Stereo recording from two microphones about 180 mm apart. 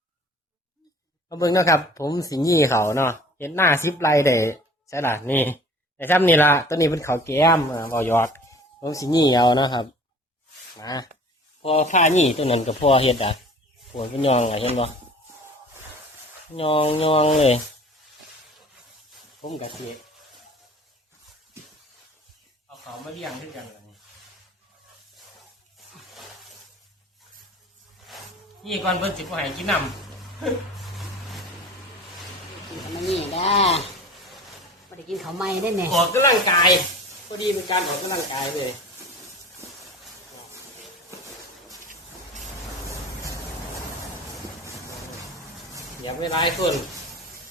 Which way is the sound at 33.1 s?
35° left (ahead or behind).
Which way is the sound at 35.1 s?
Centre (ahead or behind).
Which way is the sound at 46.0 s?
25° left (ahead or behind).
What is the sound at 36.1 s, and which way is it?
Speech, 20° left (ahead or behind).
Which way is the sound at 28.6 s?
Centre (ahead or behind).